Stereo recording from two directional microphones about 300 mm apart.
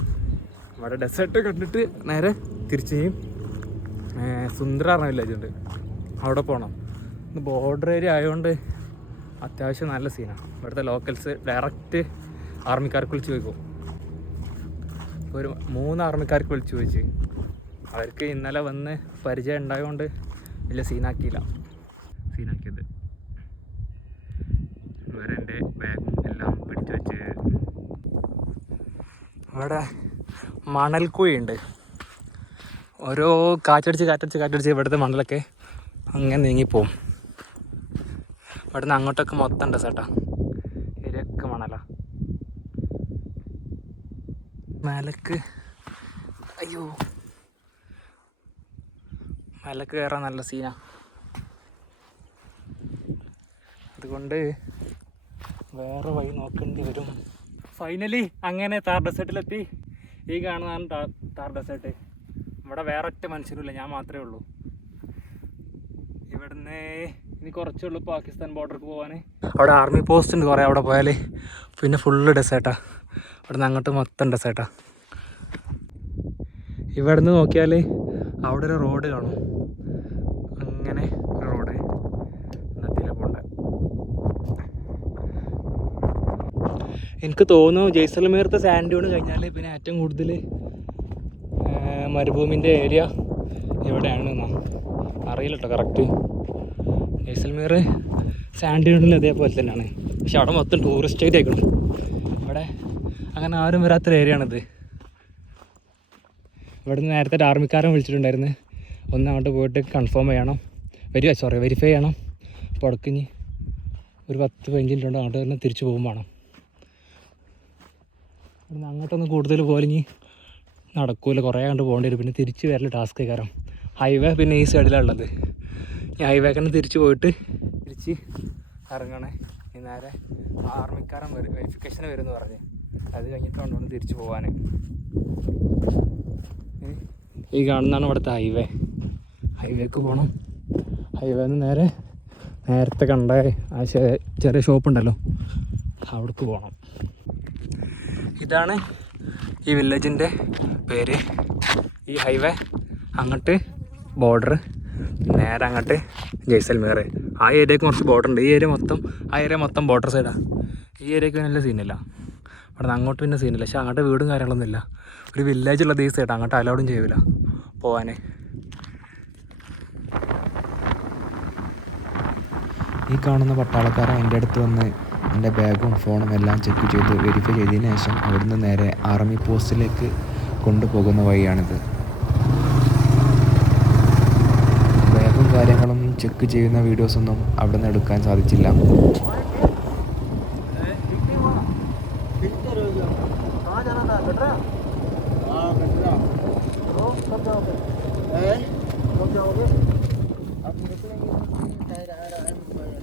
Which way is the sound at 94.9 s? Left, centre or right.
Centre.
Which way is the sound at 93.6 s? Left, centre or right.
Centre.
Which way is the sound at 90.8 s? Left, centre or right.
Centre.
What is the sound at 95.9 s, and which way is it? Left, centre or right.
Speech, centre.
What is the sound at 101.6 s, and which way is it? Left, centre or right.
Clip-clop, right.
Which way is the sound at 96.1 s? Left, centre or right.
Centre.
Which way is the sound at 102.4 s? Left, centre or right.
Centre.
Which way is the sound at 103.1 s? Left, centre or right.
Centre.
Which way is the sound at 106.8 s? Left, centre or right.
Centre.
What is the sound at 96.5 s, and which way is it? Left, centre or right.
Speech, centre.